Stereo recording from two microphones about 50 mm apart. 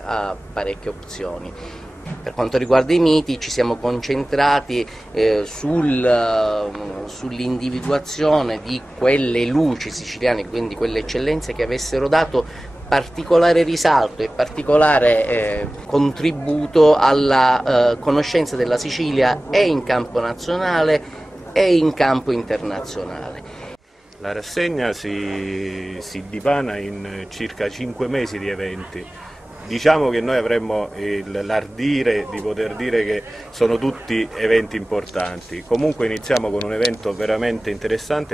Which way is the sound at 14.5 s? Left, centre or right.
Left.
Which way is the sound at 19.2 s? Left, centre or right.
Centre.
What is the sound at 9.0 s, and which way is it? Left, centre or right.
Speech, left.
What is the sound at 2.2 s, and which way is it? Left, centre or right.
A man's voice, centre.